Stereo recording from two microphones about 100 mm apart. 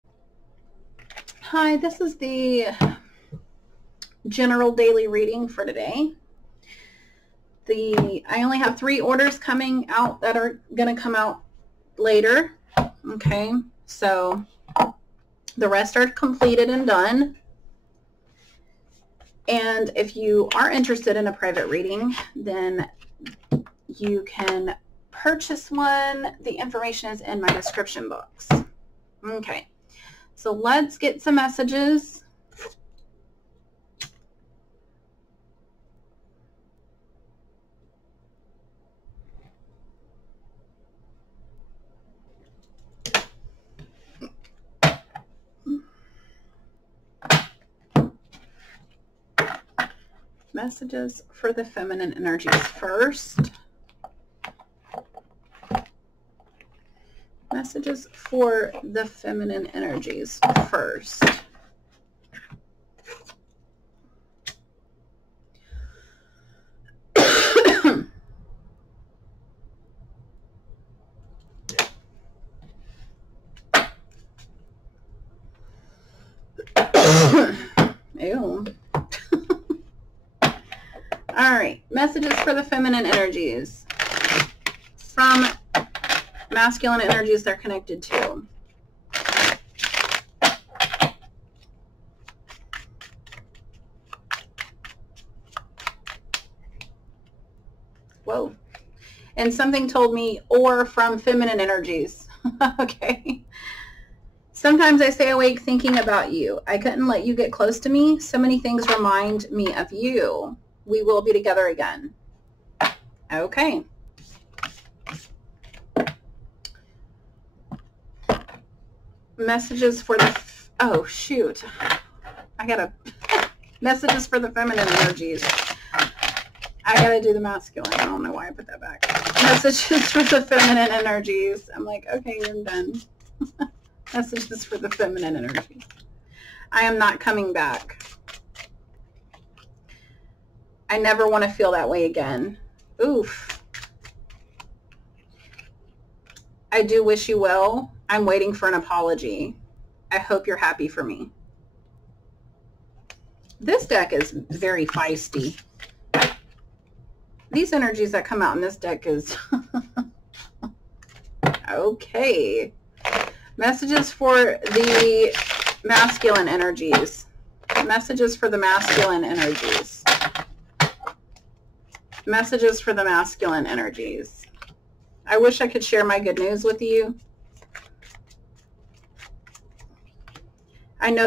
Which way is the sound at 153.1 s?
10° left (ahead or behind).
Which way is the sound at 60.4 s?
20° right (ahead or behind).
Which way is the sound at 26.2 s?
15° left (ahead or behind).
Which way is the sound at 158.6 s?
5° left (ahead or behind).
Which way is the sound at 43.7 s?
5° left (ahead or behind).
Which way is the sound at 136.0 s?
5° left (ahead or behind).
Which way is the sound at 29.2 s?
5° left (ahead or behind).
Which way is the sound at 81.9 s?
10° left (ahead or behind).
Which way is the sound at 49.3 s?
Centre (ahead or behind).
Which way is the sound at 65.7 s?
10° left (ahead or behind).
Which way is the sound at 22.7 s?
Centre (ahead or behind).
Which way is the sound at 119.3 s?
5° left (ahead or behind).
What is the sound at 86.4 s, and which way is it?
Speech, centre (ahead or behind).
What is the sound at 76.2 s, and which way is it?
Cough, centre (ahead or behind).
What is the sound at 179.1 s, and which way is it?
Scissors, 5° left (ahead or behind).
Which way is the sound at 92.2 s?
5° left (ahead or behind).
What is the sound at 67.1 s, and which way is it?
Cough, 15° left (ahead or behind).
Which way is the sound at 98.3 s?
5° left (ahead or behind).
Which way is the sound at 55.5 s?
15° right (ahead or behind).